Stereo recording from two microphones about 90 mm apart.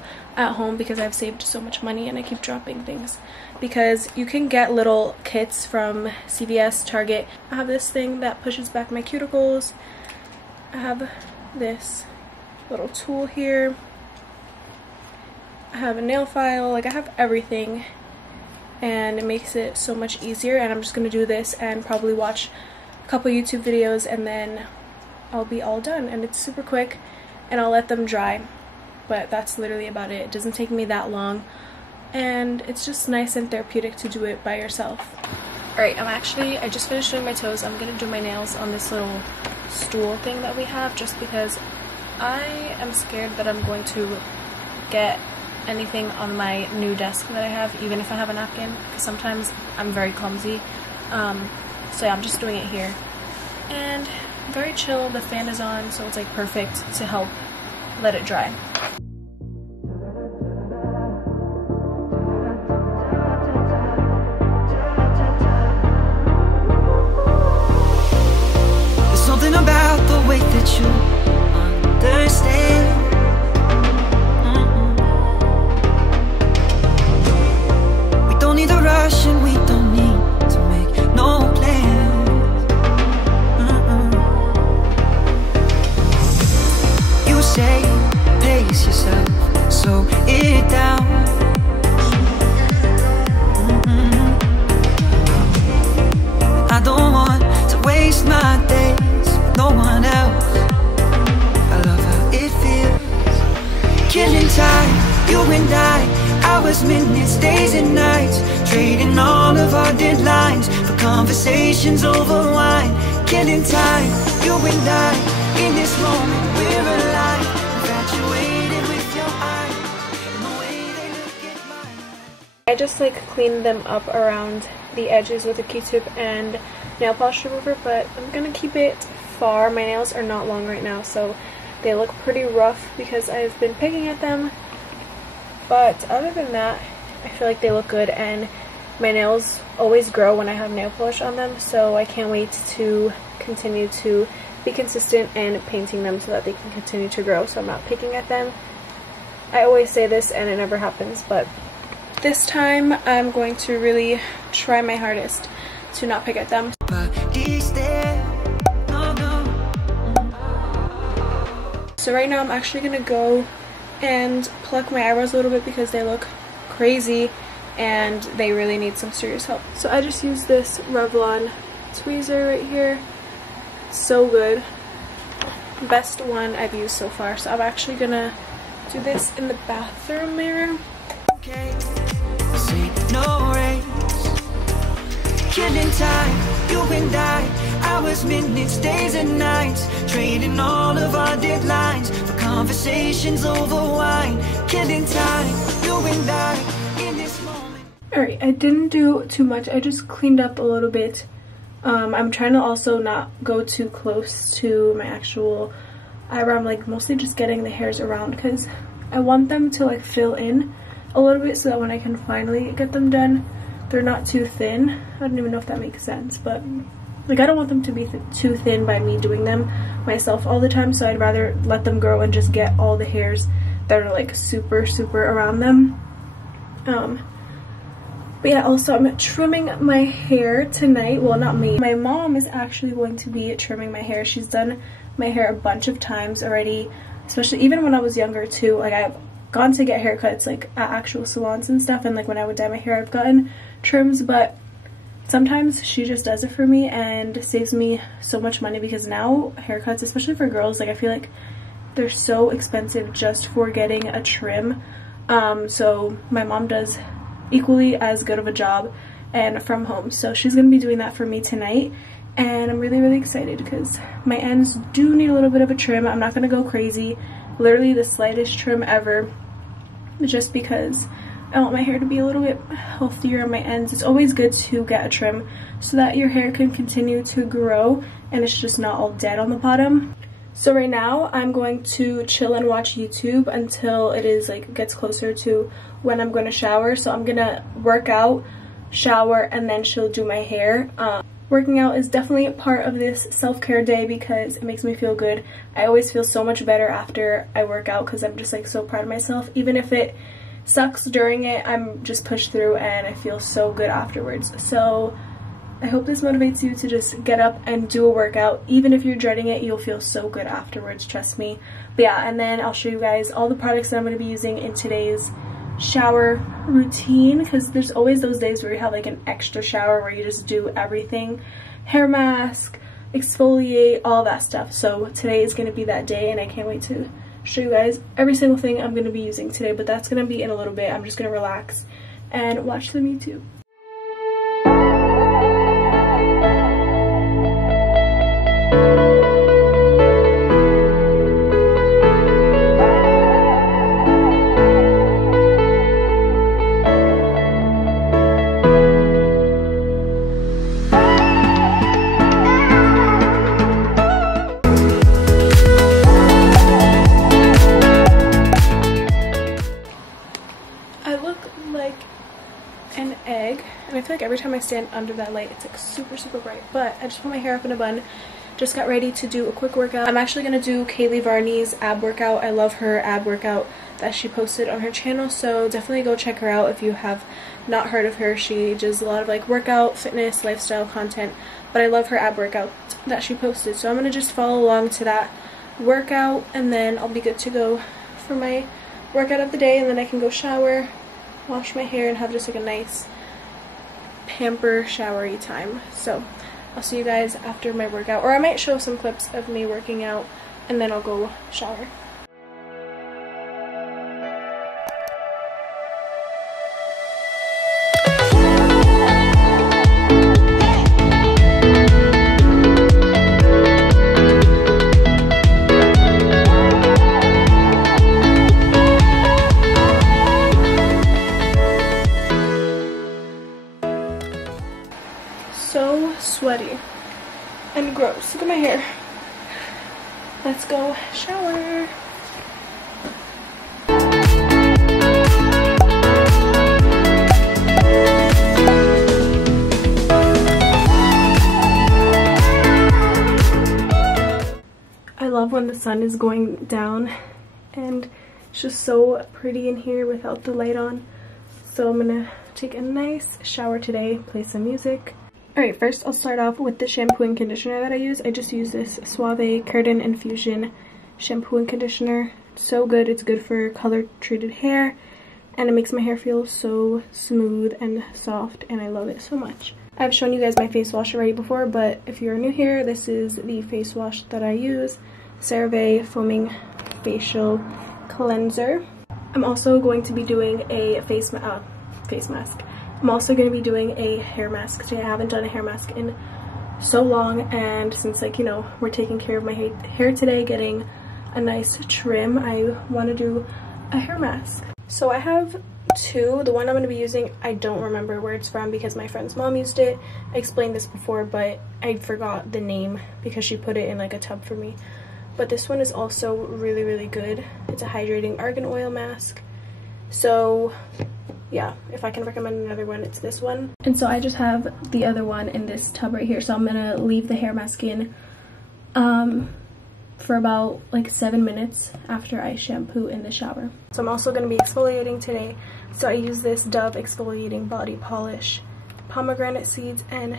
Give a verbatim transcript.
at home because I've saved so much money and I keep dropping things. Because you can get little kits from C V S, Target. I have this thing that pushes back my cuticles. I have this little tool here. I have a nail file. Like, I have everything, and it makes it so much easier. And I'm just gonna do this and probably watch a couple YouTube videos, and then I'll be all done. And it's super quick, and I'll let them dry. But that's literally about it. It doesn't take me that long, and it's just nice and therapeutic to do it by yourself. Alright, I'm actually, I just finished doing my toes. I'm gonna do my nails on this little stool thing that we have, just because I am scared that I'm going to get anything on my new desk that I have, even if I have a napkin, because sometimes I'm very clumsy. Um, so yeah, I'm just doing it here. And very chill, the fan is on, so it's like perfect to help let it dry. There's something about the way that you understand. Mm-hmm. We don't need a rush and we don't need to make no plans. Mm-mm. You say pace yourself, slow it down. Mm-hmm. I don't want to waste my days with no one else. I love how it feels. Killing time, you and I, hours, minutes, days and nights, trading all of our deadlines for conversations over wine. Killing time, you and I, in this moment we're alive. I just like cleaned them up around the edges with a Q-tip and nail polish remover, but I'm gonna keep it far. My nails are not long right now, so they look pretty rough because I've been picking at them. But other than that, I feel like they look good, and my nails always grow when I have nail polish on them, so I can't wait to continue to be consistent and painting them so that they can continue to grow, so I'm not picking at them. I always say this and it never happens, but this time I'm going to really try my hardest to not pick at them. So right now I'm actually gonna go and pluck my eyebrows a little bit because they look crazy and they really need some serious help. So I just used this Revlon tweezer right here. So good. Best one I've used so far. So I'm actually gonna do this in the bathroom mirror. Okay. No race, killing time, you and I, hours, minutes, days and nights, trading all of our deadlines for conversations over wine. Killing time, you and I, in this moment. Alright, I didn't do too much. I just cleaned up a little bit. Um, I'm trying to also not go too close to my actual eyebrow. I'm like mostly just getting the hairs around because I want them to like fill in a little bit so that when I can finally get them done, they're not too thin. I don't even know if that makes sense, but like I don't want them to be th too thin by me doing them myself all the time, so I'd rather let them grow and just get all the hairs that are like super super around them. Um, but yeah, also I'm trimming my hair tonight. Well, not me. My mom is actually going to be trimming my hair. She's done my hair a bunch of times already, especially even when I was younger too. Like I've gone to get haircuts like at actual salons and stuff, and like when I would dye my hair I've gotten trims, but sometimes she just does it for me and saves me so much money because now haircuts, especially for girls, like I feel like they're so expensive just for getting a trim. Um, so my mom does equally as good of a job and from home, so she's gonna be doing that for me tonight, and I'm really really excited because my ends do need a little bit of a trim. I'm not gonna go crazy, literally the slightest trim ever. just because I want my hair to be a little bit healthier on my ends. It's always good to get a trim so that your hair can continue to grow and it's just not all dead on the bottom. So right now I'm going to chill and watch YouTube until it is like gets closer to when I'm going to shower. So I'm gonna work out, shower, and then she'll do my hair. Um, working out is definitely a part of this self-care day because it makes me feel good. I always feel so much better after I work out because I'm just like so proud of myself. Even if it sucks during it, I'm just pushed through and I feel so good afterwards. So I hope this motivates you to just get up and do a workout. Even if you're dreading it, you'll feel so good afterwards, trust me. But yeah, and then I'll show you guys all the products that I'm going to be using in today's shower routine, because there's always those days where you have like an extra shower where you just do everything. Hair mask, exfoliate, all that stuff. So today is going to be that day and I can't wait to show you guys every single thing I'm going to be using today. But that's going to be in a little bit. I'm just going to relax and watch some YouTube. I feel like every time I stand under that light it's like super super bright, but I just put my hair up in a bun, just got ready to do a quick workout. I'm actually gonna do Kaylee Varney's ab workout. I love her ab workout that she posted on her channel, so definitely go check her out if you have not heard of her. She does a lot of like workout, fitness, lifestyle content, but I love her ab workout that she posted, so I'm gonna just follow along to that workout and then I'll be good to go for my workout of the day, and then I can go shower, wash my hair, and have just like a nice pamper showery time. So I'll see you guys after my workout, or I might show some clips of me working out and then I'll go shower. So sweaty and gross. Look at my hair. Let's go shower. I love when the sun is going down and it's just so pretty in here without the light on. So I'm gonna take a nice shower today, play some music. Alright, first I'll start off with the shampoo and conditioner that I use. I just use this Suave Keratin Infusion shampoo and conditioner. So good. It's good for color treated hair and it makes my hair feel so smooth and soft and I love it so much. I've shown you guys my face wash already before, but if you're new here, this is the face wash that I use. CeraVe Foaming Facial Cleanser. I'm also going to be doing a face, ma uh, face mask. I'm also going to be doing a hair mask today. I haven't done a hair mask in so long, and since like, you know, we're taking care of my ha hair today, getting a nice trim, I want to do a hair mask. So I have two. The one I'm going to be using, I don't remember where it's from because my friend's mom used it. I explained this before, but I forgot the name because she put it in like a tub for me. But this one is also really, really good. It's a hydrating argan oil mask. So yeah, if I can recommend another one, it's this one. And so I just have the other one in this tub right here. So I'm gonna leave the hair mask in um, for about like seven minutes after I shampoo in the shower. So I'm also gonna be exfoliating today. So I use this Dove exfoliating body polish, pomegranate seeds and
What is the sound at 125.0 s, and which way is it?
Speech, 15° right (ahead or behind).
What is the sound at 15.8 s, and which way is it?
Speech, 5° right (ahead or behind).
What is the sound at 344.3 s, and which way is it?
Music, centre (ahead or behind).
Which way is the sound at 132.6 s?
15° right (ahead or behind).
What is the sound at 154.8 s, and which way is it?
A woman's voice, 15° right (ahead or behind).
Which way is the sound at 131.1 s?
20° left (ahead or behind).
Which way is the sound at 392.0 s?
20° right (ahead or behind).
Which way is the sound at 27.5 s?
5° right (ahead or behind).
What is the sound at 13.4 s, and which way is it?
A woman's voice, 10° right (ahead or behind).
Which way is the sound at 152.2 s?
15° right (ahead or behind).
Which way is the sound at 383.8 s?
10° right (ahead or behind).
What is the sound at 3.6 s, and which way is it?
A woman's voice, 5° right (ahead or behind).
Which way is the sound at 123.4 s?
15° right (ahead or behind).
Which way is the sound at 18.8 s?
10° right (ahead or behind).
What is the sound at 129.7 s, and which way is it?
Speech, 10° right (ahead or behind).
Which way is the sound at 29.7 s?
5° right (ahead or behind).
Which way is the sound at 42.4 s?
20° left (ahead or behind).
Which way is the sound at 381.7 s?
5° right (ahead or behind).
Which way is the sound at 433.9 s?
Centre (ahead or behind).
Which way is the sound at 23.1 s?
Centre (ahead or behind).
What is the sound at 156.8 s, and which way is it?
Music, centre (ahead or behind).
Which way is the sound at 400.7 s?
15° right (ahead or behind).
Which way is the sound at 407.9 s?
Centre (ahead or behind).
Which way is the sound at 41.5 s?
20° left (ahead or behind).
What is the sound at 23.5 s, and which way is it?
A woman's voice, 15° right (ahead or behind).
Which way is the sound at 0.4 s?
5° right (ahead or behind).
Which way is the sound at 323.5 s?
20° left (ahead or behind).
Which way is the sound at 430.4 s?
15° left (ahead or behind).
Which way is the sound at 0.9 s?
20° right (ahead or behind).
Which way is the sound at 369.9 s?
5° left (ahead or behind).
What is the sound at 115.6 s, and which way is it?
Music, centre (ahead or behind).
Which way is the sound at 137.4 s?
20° left (ahead or behind).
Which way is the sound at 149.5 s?
25° left (ahead or behind).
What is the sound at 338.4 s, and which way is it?
Music, centre (ahead or behind).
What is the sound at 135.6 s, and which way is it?
Speech, 15° right (ahead or behind).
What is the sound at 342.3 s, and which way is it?
Music, centre (ahead or behind).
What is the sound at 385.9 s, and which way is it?
Speech, 10° right (ahead or behind).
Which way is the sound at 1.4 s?
10° right (ahead or behind).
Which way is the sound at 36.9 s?
20° left (ahead or behind).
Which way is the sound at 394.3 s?
15° right (ahead or behind).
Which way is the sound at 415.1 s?
Centre (ahead or behind).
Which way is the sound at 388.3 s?
20° right (ahead or behind).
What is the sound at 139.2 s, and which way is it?
Speech, 20° right (ahead or behind).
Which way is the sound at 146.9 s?
30° left (ahead or behind).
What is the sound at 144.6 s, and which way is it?
A woman's voice, 20° left (ahead or behind).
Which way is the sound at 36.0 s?
15° right (ahead or behind).